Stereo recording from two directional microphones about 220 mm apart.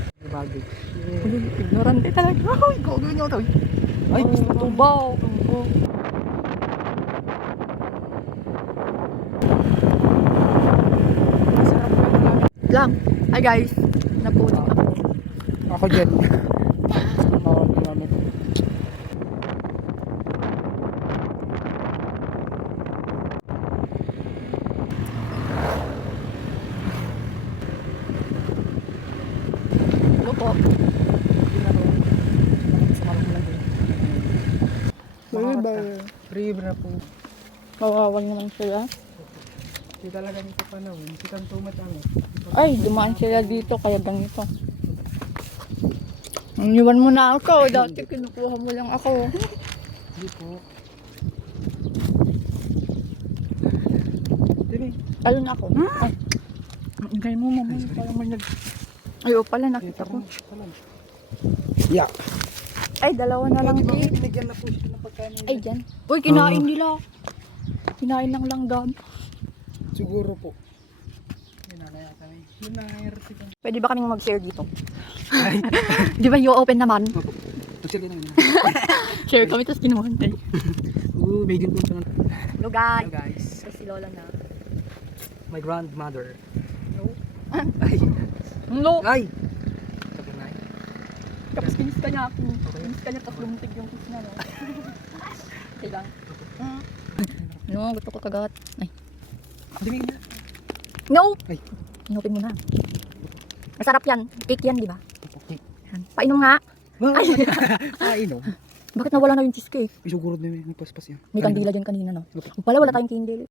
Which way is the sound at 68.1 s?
20° left (ahead or behind).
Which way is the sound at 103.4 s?
10° left (ahead or behind).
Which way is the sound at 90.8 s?
50° right (ahead or behind).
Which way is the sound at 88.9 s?
Centre (ahead or behind).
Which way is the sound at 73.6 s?
10° left (ahead or behind).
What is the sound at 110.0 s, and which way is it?
Speech, 45° left (ahead or behind).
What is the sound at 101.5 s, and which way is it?
Speech, 50° left (ahead or behind).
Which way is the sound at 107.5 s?
50° left (ahead or behind).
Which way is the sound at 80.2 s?
Centre (ahead or behind).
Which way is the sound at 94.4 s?
5° left (ahead or behind).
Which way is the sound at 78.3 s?
15° left (ahead or behind).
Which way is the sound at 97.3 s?
20° left (ahead or behind).